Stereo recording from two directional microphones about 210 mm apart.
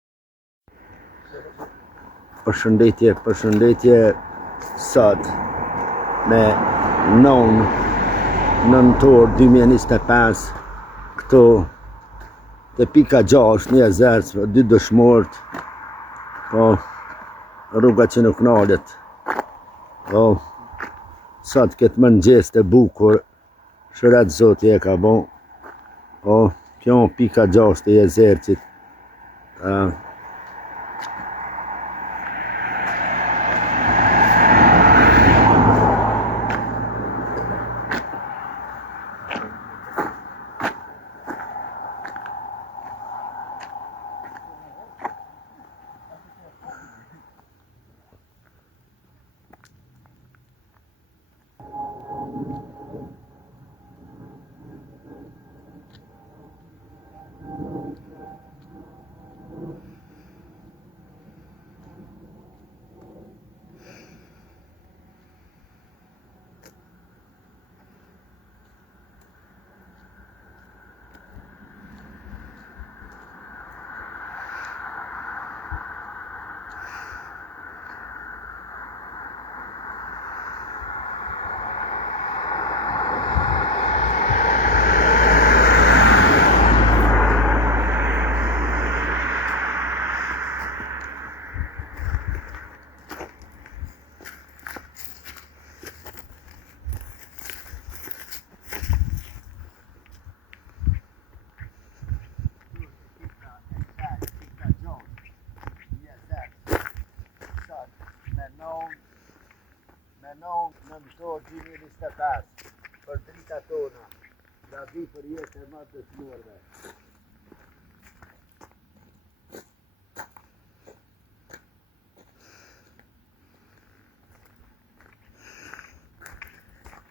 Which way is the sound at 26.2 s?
10° left (ahead or behind).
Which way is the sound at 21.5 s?
15° left (ahead or behind).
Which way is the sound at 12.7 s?
10° left (ahead or behind).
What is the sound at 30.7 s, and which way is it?
Vehicle, 35° right (ahead or behind).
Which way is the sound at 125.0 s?
10° left (ahead or behind).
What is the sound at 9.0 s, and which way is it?
Speech, 10° left (ahead or behind).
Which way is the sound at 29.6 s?
10° left (ahead or behind).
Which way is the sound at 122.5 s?
Centre (ahead or behind).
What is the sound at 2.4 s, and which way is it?
Speech, 10° left (ahead or behind).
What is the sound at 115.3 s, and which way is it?
Speech, centre (ahead or behind).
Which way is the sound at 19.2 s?
5° left (ahead or behind).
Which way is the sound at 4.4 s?
40° right (ahead or behind).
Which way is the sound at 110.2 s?
5° left (ahead or behind).